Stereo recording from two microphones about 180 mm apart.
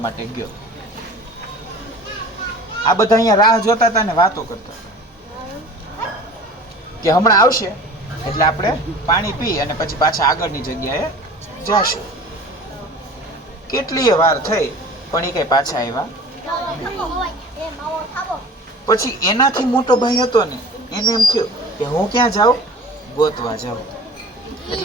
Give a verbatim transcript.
માટે ગયો. આ બધા અહીંયા રાહ જોતા હતા ને વાતો કરતા હતા કે હમણાં આવશે એટલે આપણે પાણી પી અને પછી પાછા આગળની જગ્યાએ જાશું. કેટલીય વાર થઈ પણ એ કઈ પાછા આવ્યા. પછી એનાથી મોટો ભાઈ હતો ને એને એમ થયું કે હું ક્યાં જાઉં, ગોતવા જાઉં. એટલે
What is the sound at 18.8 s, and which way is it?
Speech, 20° left (ahead or behind).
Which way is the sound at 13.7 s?
20° left (ahead or behind).